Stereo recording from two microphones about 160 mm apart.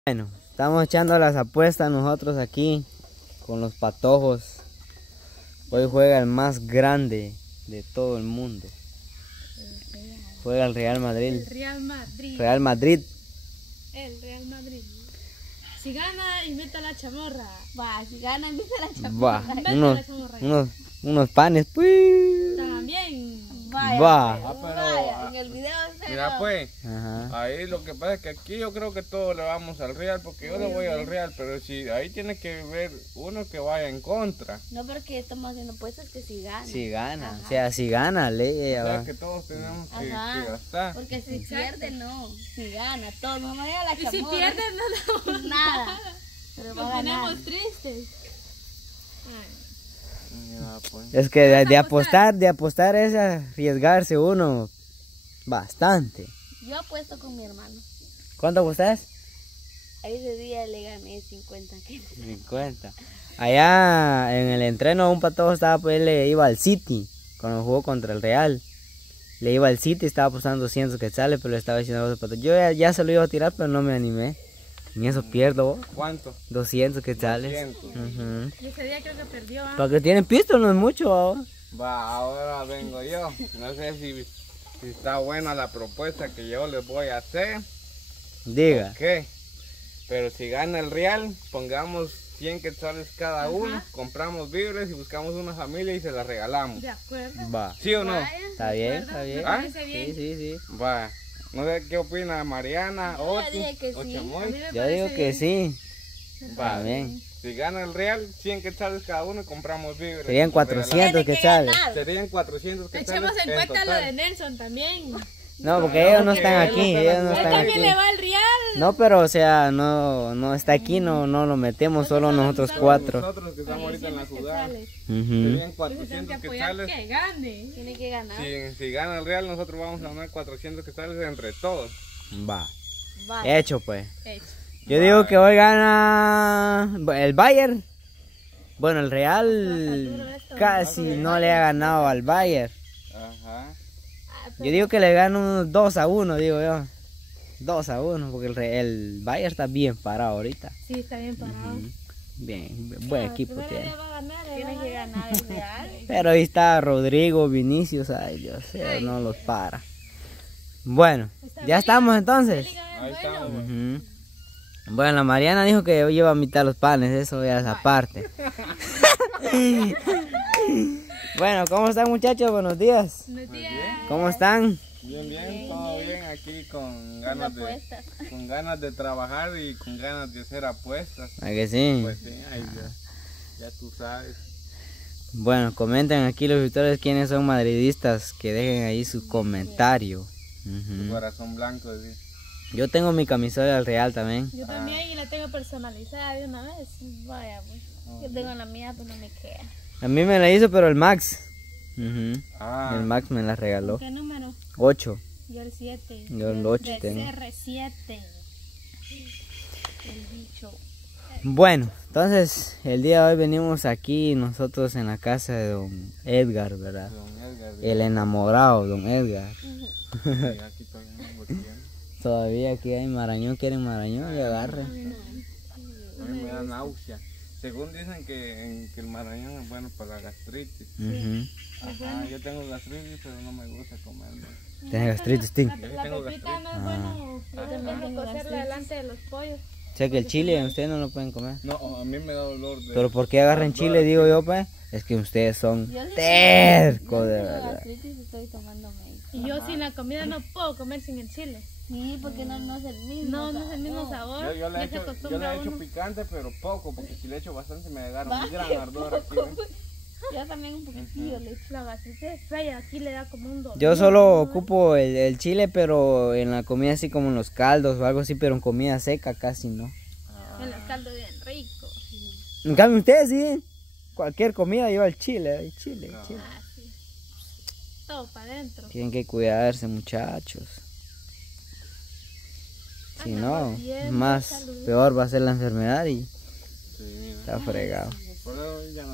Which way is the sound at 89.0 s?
10° right (ahead or behind).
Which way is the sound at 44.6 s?
90° right.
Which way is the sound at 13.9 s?
55° right (ahead or behind).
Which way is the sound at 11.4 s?
90° right.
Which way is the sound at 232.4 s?
20° left (ahead or behind).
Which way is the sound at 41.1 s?
75° right (ahead or behind).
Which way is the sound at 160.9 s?
Centre (ahead or behind).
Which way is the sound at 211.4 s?
5° left (ahead or behind).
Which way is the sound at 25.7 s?
45° right (ahead or behind).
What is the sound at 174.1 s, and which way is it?
Speech, 10° left (ahead or behind).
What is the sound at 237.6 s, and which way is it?
Speech, centre (ahead or behind).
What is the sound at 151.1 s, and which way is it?
Speech, 55° right (ahead or behind).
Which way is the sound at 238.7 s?
10° left (ahead or behind).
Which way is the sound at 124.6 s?
40° right (ahead or behind).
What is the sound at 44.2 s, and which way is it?
A woman's voice, 90° right.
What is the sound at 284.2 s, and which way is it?
Speech, 10° left (ahead or behind).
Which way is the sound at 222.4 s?
35° left (ahead or behind).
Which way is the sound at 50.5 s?
25° left (ahead or behind).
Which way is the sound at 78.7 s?
90° right.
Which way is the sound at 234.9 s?
5° left (ahead or behind).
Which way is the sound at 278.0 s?
Centre (ahead or behind).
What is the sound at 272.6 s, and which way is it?
Speech, 10° left (ahead or behind).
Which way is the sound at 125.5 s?
20° left (ahead or behind).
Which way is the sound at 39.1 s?
60° left (ahead or behind).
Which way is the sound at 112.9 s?
90° right.